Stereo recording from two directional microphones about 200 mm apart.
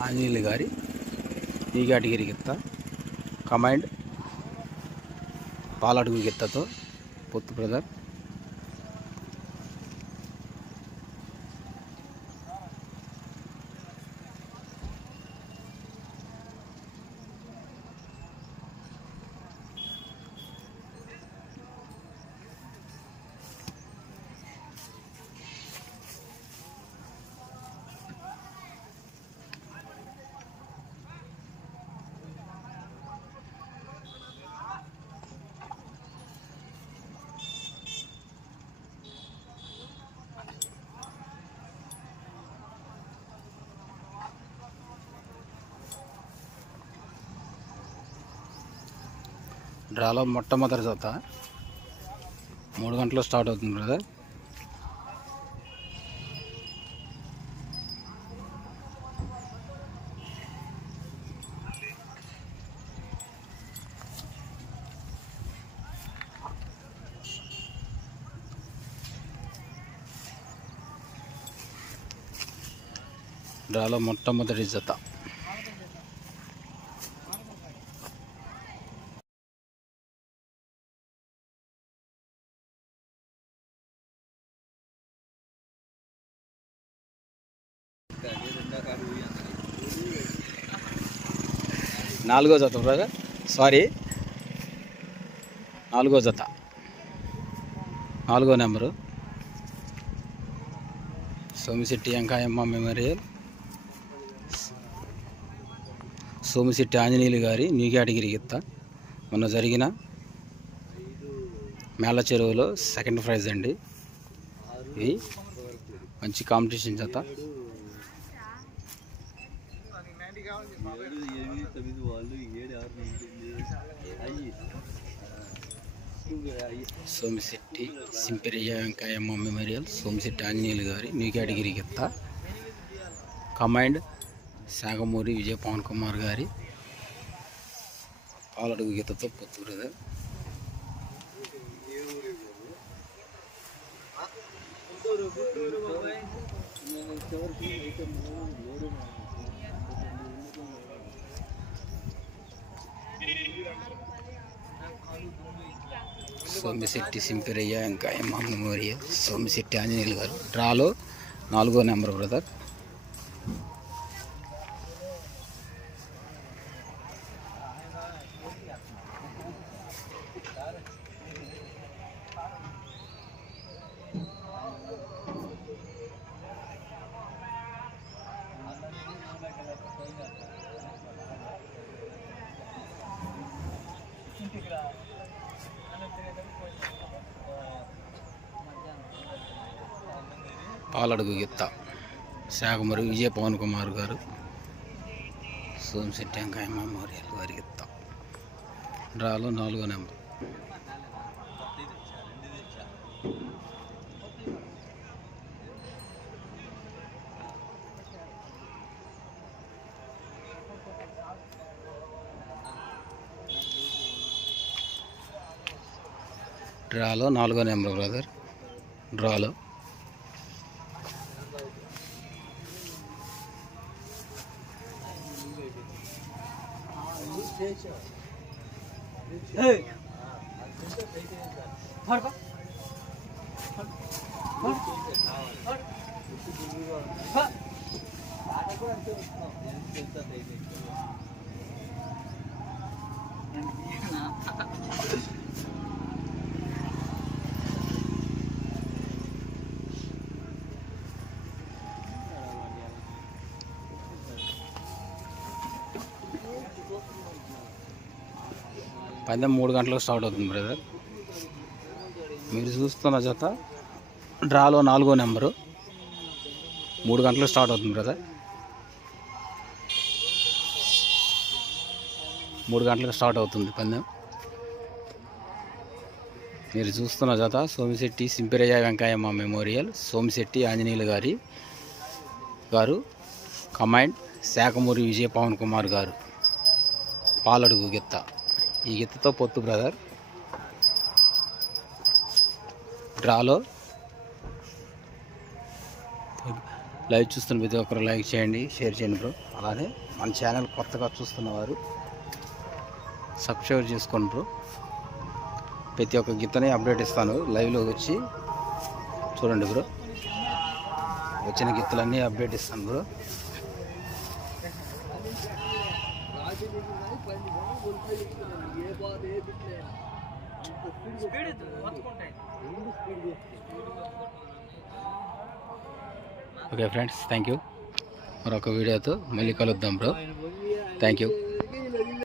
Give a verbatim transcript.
ఆంజనేయులు గారి ఈగాటిగిరి గిత్త కమాండ్ పాలడుగు గిత్తతో పొత్తు బ్రదర్ డ్రాలో మొట్టమొదటి జత మూడు గంటలు స్టార్ట్ అవుతుంది బ్రదర్. డ్రాలో మొట్టమొదటి జత నాలుగో జత బ్రదర్ సారీ నాలుగో జత నాలుగో నెంబరు సోమిశెట్టి వెంకాయమ్మ మెమోరియల్ సోమిశెట్టి ఆంజనేయులు గారి న్యూకేటగిరి గిత్త మొన్న జరిగిన మేళ చెరువులో సెకండ్ ప్రైజ్ అండి. ఇది మంచి కాంపిటీషన్ జత. సోమిశెట్టి సింపిరియా వెంకాయమ్మ మెమోరియల్ సోమిశెట్టి ఆంజనేయులు గారి న్యూకేటగిరి గిత్త కమాండ్ సాగమూరి విజయ పవన్ కుమార్ గారి పాలడుగు గీతతో పొత్తు బ్రదర్. సోమిశెట్టి సింపిరయ్య వెంకాయమ్మ మెమోరియల్ సోమిశెట్టి ఆంజనేయులు గారు డ్రాలో నాలుగో నెంబర్ బ్రదర్. పాలడుగు గిత్త శాఖమరి విజయ పవన్ కుమార్ గారు సోమశెట్టి వెంకయ్య మెమోరియల్ వారి గిత్త డ్రాలో నాలుగో నెంబర్. డ్రాలో నాలుగో నెంబర్ బ్రదర్, డ్రాలో పందెం మూడు గంటలకు స్టార్ట్ అవుతుంది బ్రదర్. మీరు చూస్తున్న జత డ్రాలో నాలుగో నెంబరు, మూడు గంటలకు స్టార్ట్ అవుతుంది బ్రదర్. మూడు గంటలకు స్టార్ట్ అవుతుంది పందెం. మీరు చూస్తున్న జత సోమిశెట్టి సింపిరయ్య వెంకయ్యమ్మ మెమోరియల్, సోమిశెట్టి ఆంజనేయులు గారి గారు కమాండ్ శాఖమూరి విజయ పవన్ కుమార్ గారు పాలడుగు గిత్త. ఈ గిత్తతో పొత్తు బ్రదర్. డ్రాలో లైవ్ చూస్తున్న ప్రతి ఒక్కరు లైక్ చేయండి, షేర్ చేయండి బ్రో. అలానే మన ఛానల్ కొత్తగా చూస్తున్నవారు సబ్స్క్రైబ్ చేసుకోండి బ్రో. ప్రతి ఒక్క గిత్తని అప్డేట్ ఇస్తాను, లైవ్లో వచ్చి చూడండి బ్రో. వచ్చిన గిత్తలన్నీ అప్డేట్ ఇస్తాను bro. Okay friends, thank you. మరొక వీడియోతో మళ్ళీ కలుద్దాం బ్రో. Thank you.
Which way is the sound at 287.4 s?
Centre (ahead or behind).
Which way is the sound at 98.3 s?
Centre (ahead or behind).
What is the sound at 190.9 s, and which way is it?
A man's voice, centre (ahead or behind).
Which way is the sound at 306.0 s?
5° right (ahead or behind).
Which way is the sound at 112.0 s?
5° right (ahead or behind).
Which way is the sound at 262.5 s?
Centre (ahead or behind).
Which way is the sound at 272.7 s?
5° right (ahead or behind).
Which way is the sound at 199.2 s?
Centre (ahead or behind).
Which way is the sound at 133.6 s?
Centre (ahead or behind).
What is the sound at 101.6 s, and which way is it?
Speech, centre (ahead or behind).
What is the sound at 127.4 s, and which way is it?
Speech, 5° right (ahead or behind).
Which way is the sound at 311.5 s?
Centre (ahead or behind).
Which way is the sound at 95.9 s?
Centre (ahead or behind).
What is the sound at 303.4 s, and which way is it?
A man's voice, 5° right (ahead or behind).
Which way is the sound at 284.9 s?
Centre (ahead or behind).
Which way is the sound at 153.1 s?
5° left (ahead or behind).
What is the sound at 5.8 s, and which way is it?
Speech, 5° right (ahead or behind).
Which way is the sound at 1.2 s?
40° right (ahead or behind).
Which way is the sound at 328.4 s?
Centre (ahead or behind).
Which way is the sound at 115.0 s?
Centre (ahead or behind).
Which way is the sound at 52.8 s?
5° right (ahead or behind).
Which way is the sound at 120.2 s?
55° left (ahead or behind).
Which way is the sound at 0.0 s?
10° right (ahead or behind).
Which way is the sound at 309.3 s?
Centre (ahead or behind).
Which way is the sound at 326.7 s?
10° left (ahead or behind).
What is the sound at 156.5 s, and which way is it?
Speech, centre (ahead or behind).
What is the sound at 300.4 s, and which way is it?
A man's voice, 5° left (ahead or behind).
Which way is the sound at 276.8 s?
Centre (ahead or behind).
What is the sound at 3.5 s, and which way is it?
Speech, centre (ahead or behind).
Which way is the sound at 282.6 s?
Centre (ahead or behind).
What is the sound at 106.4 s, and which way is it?
Speech, centre (ahead or behind).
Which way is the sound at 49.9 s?
5° right (ahead or behind).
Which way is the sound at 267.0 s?
Centre (ahead or behind).